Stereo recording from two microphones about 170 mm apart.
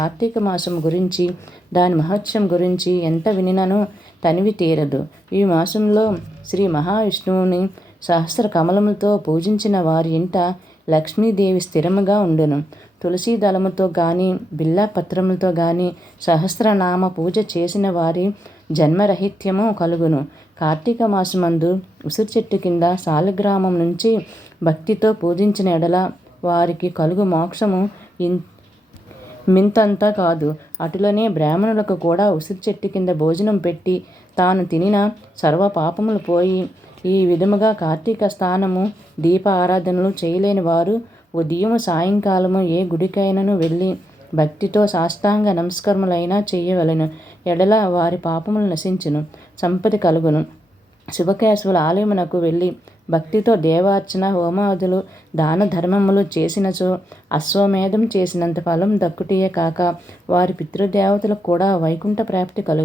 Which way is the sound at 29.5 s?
15° left (ahead or behind).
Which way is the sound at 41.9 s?
15° left (ahead or behind).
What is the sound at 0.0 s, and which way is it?
Speech, 20° left (ahead or behind).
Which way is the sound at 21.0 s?
20° left (ahead or behind).